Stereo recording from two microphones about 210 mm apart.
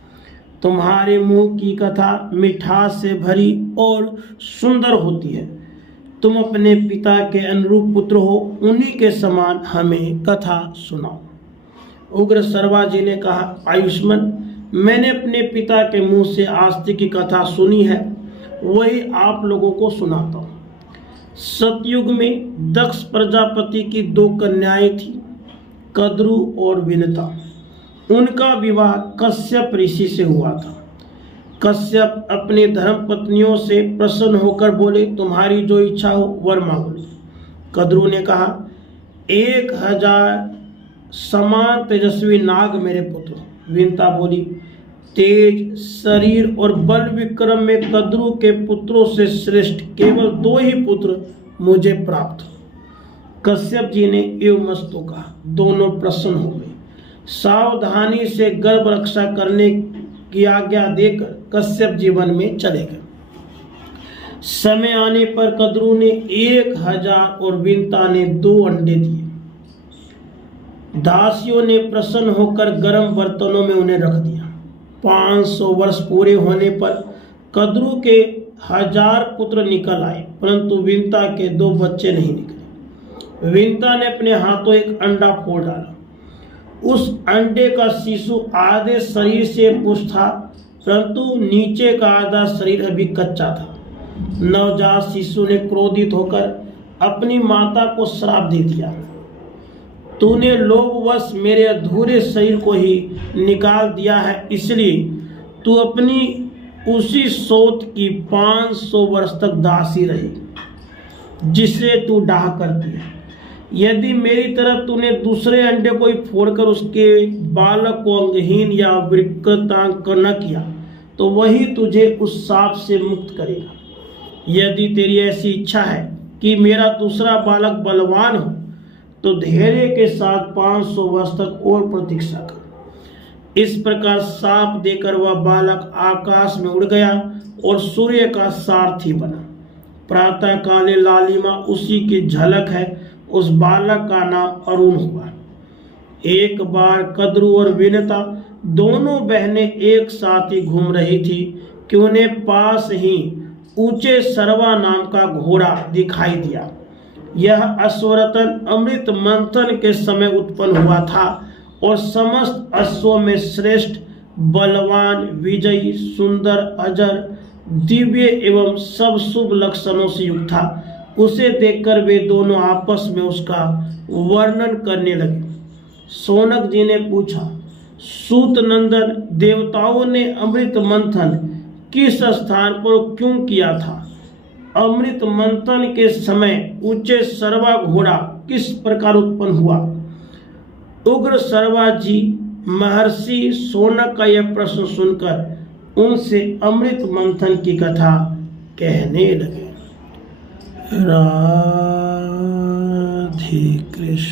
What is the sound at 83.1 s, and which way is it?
A man's voice, 60° right (ahead or behind).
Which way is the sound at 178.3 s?
60° right (ahead or behind).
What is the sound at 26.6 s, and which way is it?
Speech, 60° right (ahead or behind).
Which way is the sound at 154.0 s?
60° right (ahead or behind).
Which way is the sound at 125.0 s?
60° right (ahead or behind).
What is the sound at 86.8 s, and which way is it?
A man's voice, 55° right (ahead or behind).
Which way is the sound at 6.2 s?
60° right (ahead or behind).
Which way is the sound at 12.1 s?
55° right (ahead or behind).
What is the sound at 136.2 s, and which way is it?
Speech, 60° right (ahead or behind).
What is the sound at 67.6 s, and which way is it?
Speech, 60° right (ahead or behind).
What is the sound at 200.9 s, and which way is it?
Mantra, 60° right (ahead or behind).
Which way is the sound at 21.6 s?
60° right (ahead or behind).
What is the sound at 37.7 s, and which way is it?
Speech, 60° right (ahead or behind).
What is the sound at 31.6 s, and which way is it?
Speech, 60° right (ahead or behind).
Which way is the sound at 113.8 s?
55° right (ahead or behind).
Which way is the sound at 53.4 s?
55° right (ahead or behind).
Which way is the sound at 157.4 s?
55° right (ahead or behind).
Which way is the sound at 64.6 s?
55° right (ahead or behind).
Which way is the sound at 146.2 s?
60° right (ahead or behind).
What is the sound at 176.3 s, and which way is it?
Speech, 55° right (ahead or behind).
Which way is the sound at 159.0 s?
60° right (ahead or behind).